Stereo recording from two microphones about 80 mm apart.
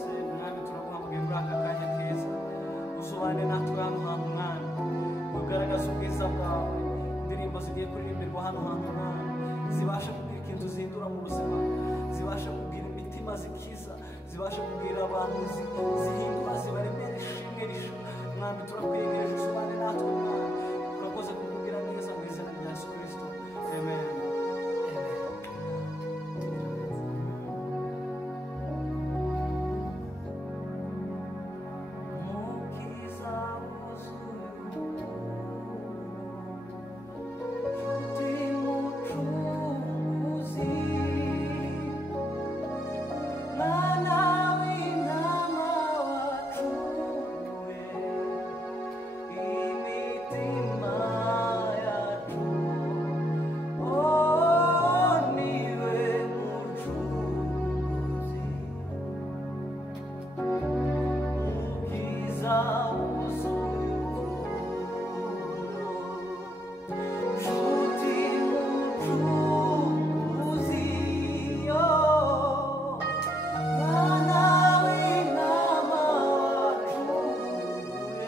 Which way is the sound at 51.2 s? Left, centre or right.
Left.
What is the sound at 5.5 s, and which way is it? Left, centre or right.
Music, left.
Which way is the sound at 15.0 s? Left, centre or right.
Left.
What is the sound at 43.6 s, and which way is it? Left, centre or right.
Music, left.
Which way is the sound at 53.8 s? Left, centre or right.
Left.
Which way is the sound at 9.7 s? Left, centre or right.
Left.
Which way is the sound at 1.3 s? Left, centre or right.
Left.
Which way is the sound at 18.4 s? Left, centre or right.
Left.